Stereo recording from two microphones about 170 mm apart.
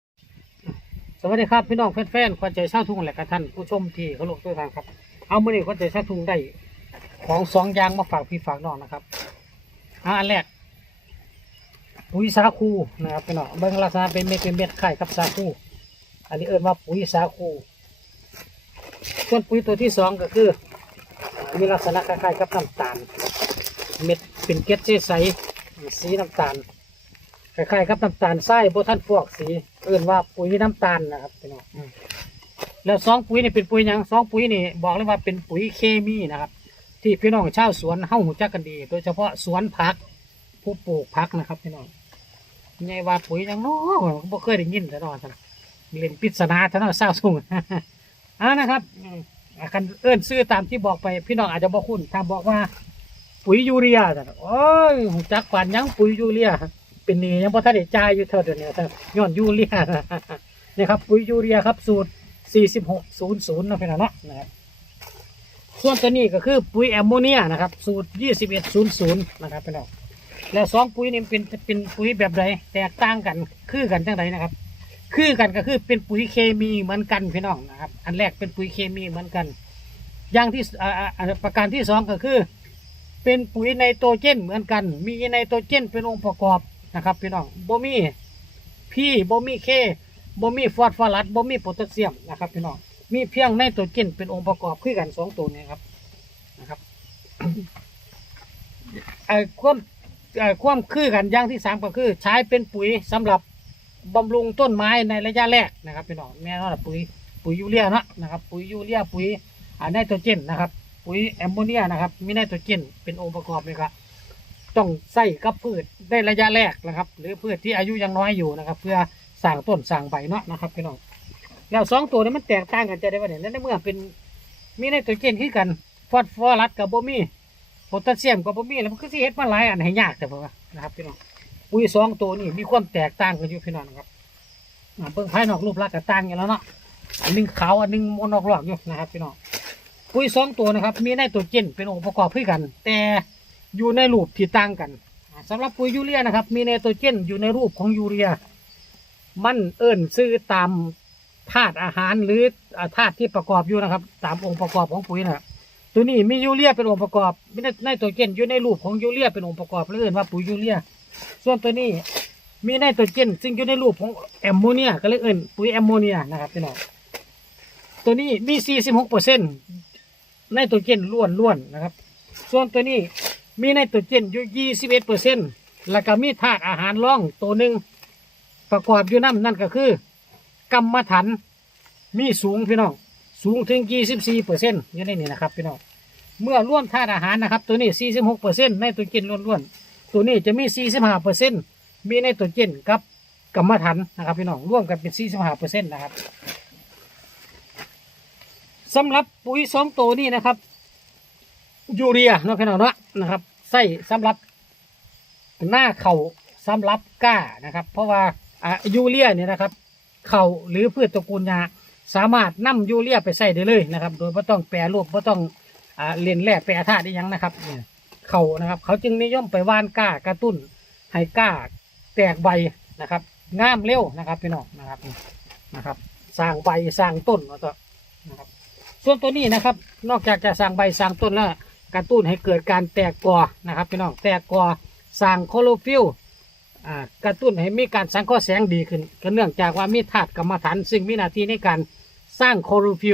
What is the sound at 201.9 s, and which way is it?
Speech, 5° left (ahead or behind).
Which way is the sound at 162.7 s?
10° left (ahead or behind).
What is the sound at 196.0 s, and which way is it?
Speech, 10° right (ahead or behind).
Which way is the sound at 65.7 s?
5° right (ahead or behind).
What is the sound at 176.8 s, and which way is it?
Speech, 10° left (ahead or behind).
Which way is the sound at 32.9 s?
5° left (ahead or behind).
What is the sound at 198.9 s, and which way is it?
Speech, 10° left (ahead or behind).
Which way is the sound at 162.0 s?
5° right (ahead or behind).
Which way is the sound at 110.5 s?
5° left (ahead or behind).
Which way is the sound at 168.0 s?
5° left (ahead or behind).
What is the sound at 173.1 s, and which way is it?
Speech, 5° right (ahead or behind).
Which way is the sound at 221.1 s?
5° left (ahead or behind).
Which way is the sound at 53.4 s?
5° left (ahead or behind).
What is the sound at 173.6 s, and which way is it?
Speech, 10° left (ahead or behind).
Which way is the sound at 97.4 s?
5° left (ahead or behind).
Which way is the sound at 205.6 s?
5° left (ahead or behind).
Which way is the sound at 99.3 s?
Centre (ahead or behind).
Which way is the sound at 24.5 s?
5° left (ahead or behind).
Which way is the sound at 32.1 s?
5° right (ahead or behind).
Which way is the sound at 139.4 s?
5° right (ahead or behind).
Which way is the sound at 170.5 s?
5° left (ahead or behind).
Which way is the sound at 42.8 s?
Centre (ahead or behind).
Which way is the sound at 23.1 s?
20° right (ahead or behind).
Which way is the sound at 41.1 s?
Centre (ahead or behind).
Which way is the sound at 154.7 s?
5° left (ahead or behind).